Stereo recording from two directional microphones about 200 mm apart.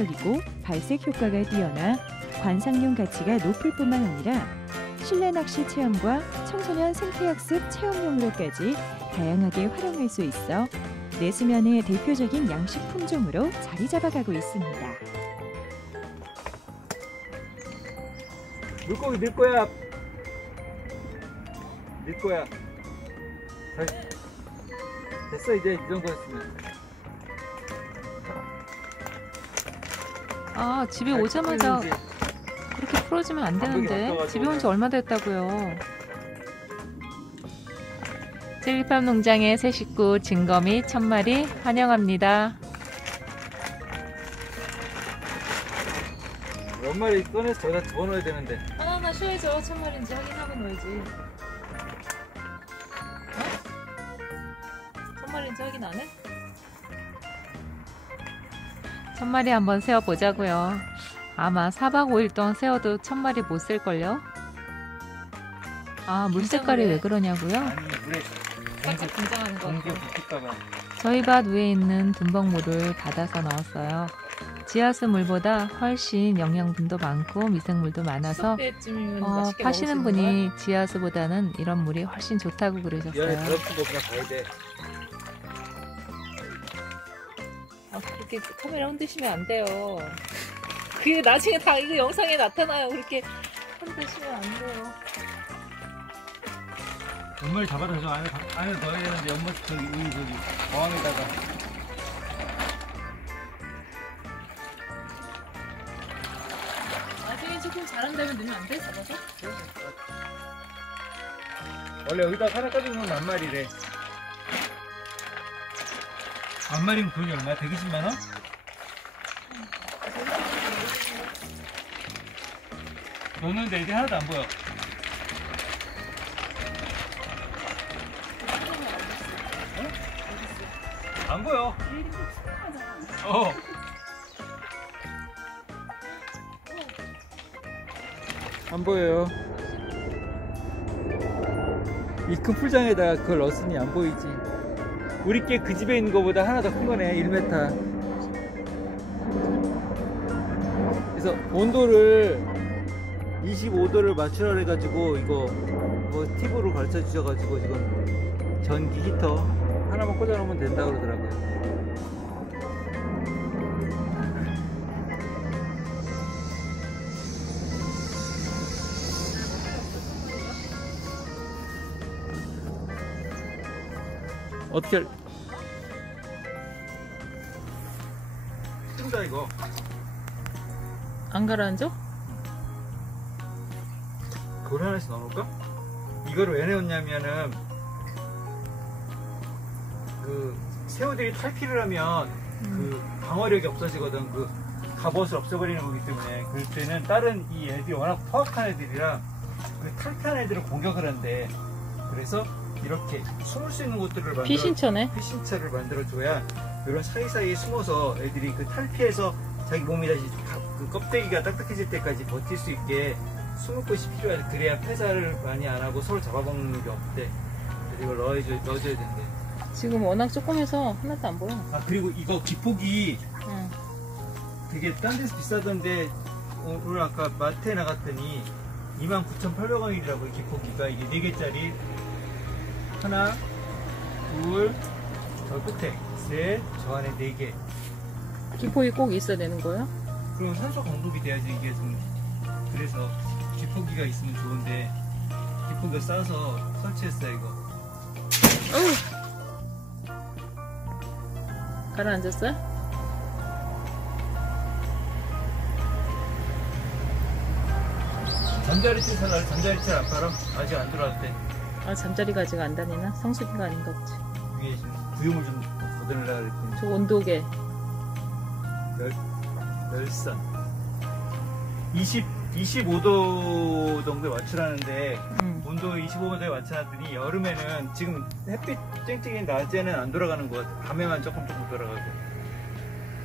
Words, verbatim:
그리고 발색 효과가 뛰어나 관상용 가치가 높을 뿐만 아니라 실내 낚시 체험과 청소년 생태학습 체험용으로까지 다양하게 활용할 수 있어 내수면의 대표적인 양식 품종으로 자리 잡아가고 있습니다. 물고기 늘 거야. 늘 거야. 됐어, 이제 이 정도였으면. 아, 집에 오자마자 그렇게 풀어지면 안 되는데. 집에 온 지 얼마 됐다고요. 젤리팜 농장의 새 식구 진거미 천 마리 환영합니다. 몇 마리 꺼내서 저기다 집어넣어야 되는데. 하나하나 쉬어야죠. 천 마리인지 확인하고 넣어야지. 어? 천 마리인지 확인 안 해? 천 마리 한번 세어보자고요. 아마 사 박 오 일 동안 세어도 천 마리 못 셀걸요? 아, 물 색깔이 왜 그러냐고요? 아니, 물에 살짝 긴장하는 거 같아요. 저희 밭 위에 있는 둔벙물을 받아서 넣었어요. 지하수 물보다 훨씬 영양분도 많고 미생물도 많아서 어, 파시는 분이 거야? 지하수보다는 이런 물이 훨씬 좋다고 그러셨어요. 아, 그렇게 카메라 흔드시면 안 돼요. 그게 나중에 다 이거 영상에 나타나요. 그렇게 흔드시면 안 돼요. 연말 잡아서 저 안에 안에 넣어야 되는데 연말 저기 우리 저기 어항에다가. 나중에 조금 자란다면 넣으면 안 돼? 잡아서? 원래 여기다 하나 떠주면 만 마리래. 만 마리면 돈이 얼마야? 백이십만 원? 넣는데 이게 하나도 안 보여. 안 보여. 어. 안 보여요. 이 큰 풀장에다가 그걸 넣었으니 안 보이지. 우리 게 그 집에 있는 거보다 하나 더 큰 거네. 일 미터. 그래서 온도를 이십오 도를 맞추라 해가지고 이거 뭐 팁으로 가르쳐 주셔가지고 지금 전기 히터 하나만 꽂아놓으면 된다 그러더라고요. 어떻게 할... 뜬다 이거. 안 가라앉아? 그걸 하나씩 넣어놓을까? 이거를 왜 내었냐면은 그 새우들이 탈피를 하면 음. 그 방어력이 없어지거든. 그 갑옷을 없애버리는 거기 때문에. 그럴 때는 다른 이 애들이 워낙 포악한 애들이라 그 탈피한 애들을 공격을 한대. 그래서 이렇게 숨을 수 있는 곳들을 만들어 피신처네. 피신처를 만들어줘야 이런 사이사이에 숨어서 애들이 그 탈피해서 자기 몸이 다시 그 껍데기가 딱딱해질 때까지 버틸 수 있게 숨을 곳이 필요하대. 그래야 폐사를 많이 안 하고 서로 잡아먹는 게 없대. 그래서 이걸 넣어줘야, 넣어줘야 된대. 지금 워낙 조금해서 하나도 안 보여. 아, 그리고 이거 기폭이 응. 되게 딴 데서 비싸던데 오늘 아까 마트에 나갔더니 이만 구천팔백 원이라고 기폭기가. 이게 네 개짜리 하나, 둘, 저 끝에 셋, 저 안에 네 개. 기폭이 꼭 있어야 되는 거예요? 그럼 산소 공급이 돼야지 이게 좀. 그래서 기폭기가 있으면 좋은데 기폭기를 싸서 설치했어요 이거. 어우. 가라앉았어요? 잠자리채 사날 잠자리채 안 팔아? 아직 안 들어왔대. 아, 잠자리가 아직 안 다니나? 성수기가 아닌가 보지. 위에 지금 구용을 좀 걷어내려고 그랬더니. 저 온도계. 열, 열산. 이십, 이십오 도 정도에 맞추라는데, 음. 온도 이십오 도에 맞춰놨더니, 여름에는 지금 햇빛 쨍쨍이 낮에는 안 돌아가는 것 같아. 밤에만 조금 조금 돌아가고.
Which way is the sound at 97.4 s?
Centre (ahead or behind).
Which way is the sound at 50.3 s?
Centre (ahead or behind).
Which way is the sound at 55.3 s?
Centre (ahead or behind).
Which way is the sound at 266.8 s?
Centre (ahead or behind).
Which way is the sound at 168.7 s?
55° right (ahead or behind).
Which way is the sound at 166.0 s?
60° right (ahead or behind).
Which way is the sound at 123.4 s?
Centre (ahead or behind).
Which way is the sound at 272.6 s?
10° left (ahead or behind).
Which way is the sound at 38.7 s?
Centre (ahead or behind).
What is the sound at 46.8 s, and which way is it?
Music, centre (ahead or behind).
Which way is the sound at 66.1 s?
Centre (ahead or behind).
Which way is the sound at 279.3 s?
Centre (ahead or behind).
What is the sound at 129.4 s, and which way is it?
Music, centre (ahead or behind).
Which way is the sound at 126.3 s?
Centre (ahead or behind).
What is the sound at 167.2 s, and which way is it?
Vehicle, 60° right (ahead or behind).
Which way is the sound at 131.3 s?
Centre (ahead or behind).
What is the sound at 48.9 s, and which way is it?
A woman's voice, 25° left (ahead or behind).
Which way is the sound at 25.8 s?
Centre (ahead or behind).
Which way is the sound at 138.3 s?
Centre (ahead or behind).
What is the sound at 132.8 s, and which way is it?
Music, centre (ahead or behind).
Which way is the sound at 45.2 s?
Centre (ahead or behind).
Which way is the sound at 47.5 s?
Centre (ahead or behind).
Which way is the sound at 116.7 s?
Centre (ahead or behind).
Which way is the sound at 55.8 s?
Centre (ahead or behind).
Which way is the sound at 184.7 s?
Centre (ahead or behind).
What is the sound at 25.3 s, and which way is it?
Speech, 15° right (ahead or behind).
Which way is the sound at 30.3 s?
Centre (ahead or behind).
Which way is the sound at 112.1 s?
Centre (ahead or behind).